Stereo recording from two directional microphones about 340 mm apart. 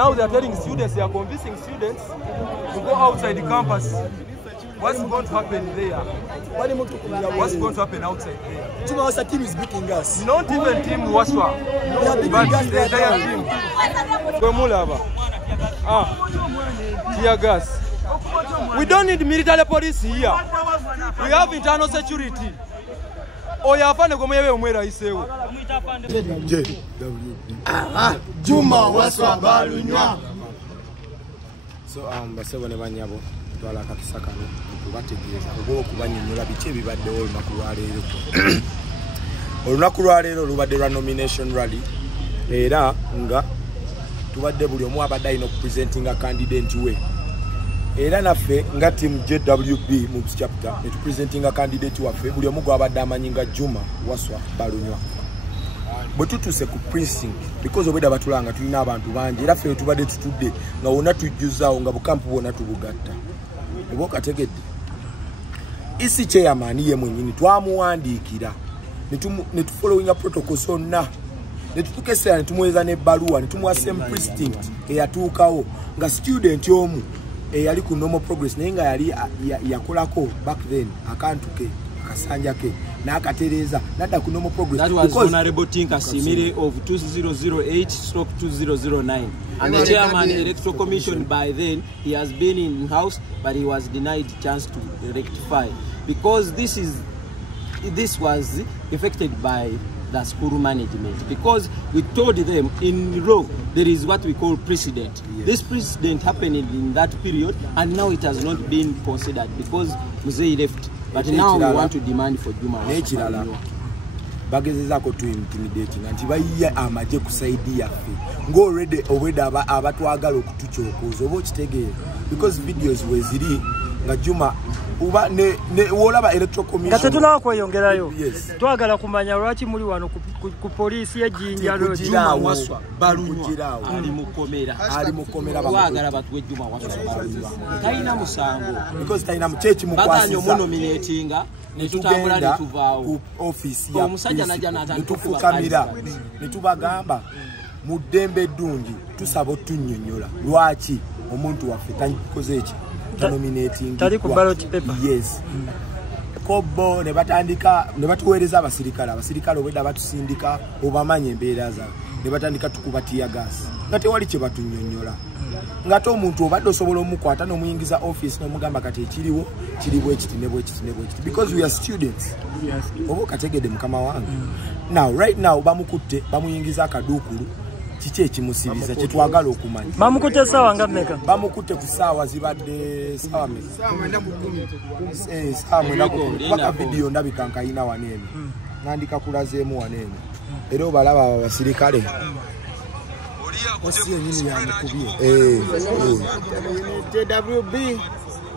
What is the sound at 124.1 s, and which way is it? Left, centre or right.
A man's voice, centre.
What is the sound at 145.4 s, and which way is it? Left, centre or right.
A man's voice, centre.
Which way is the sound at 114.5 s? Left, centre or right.
Centre.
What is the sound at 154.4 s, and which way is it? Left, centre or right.
Speech, centre.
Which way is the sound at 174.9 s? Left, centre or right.
Centre.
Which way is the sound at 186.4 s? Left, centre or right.
Centre.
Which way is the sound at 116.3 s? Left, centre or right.
Centre.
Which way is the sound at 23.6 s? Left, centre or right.
Centre.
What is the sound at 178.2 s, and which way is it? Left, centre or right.
A man's voice, centre.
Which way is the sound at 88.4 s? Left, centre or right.
Centre.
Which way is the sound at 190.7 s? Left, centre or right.
Centre.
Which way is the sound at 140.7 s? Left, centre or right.
Centre.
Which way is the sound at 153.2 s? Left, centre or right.
Centre.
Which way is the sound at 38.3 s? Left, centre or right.
Centre.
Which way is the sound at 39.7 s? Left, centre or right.
Centre.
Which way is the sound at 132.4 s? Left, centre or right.
Centre.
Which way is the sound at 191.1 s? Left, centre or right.
Right.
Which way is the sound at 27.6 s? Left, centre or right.
Centre.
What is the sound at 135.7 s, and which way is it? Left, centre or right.
A man's voice, centre.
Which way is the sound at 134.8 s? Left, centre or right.
Right.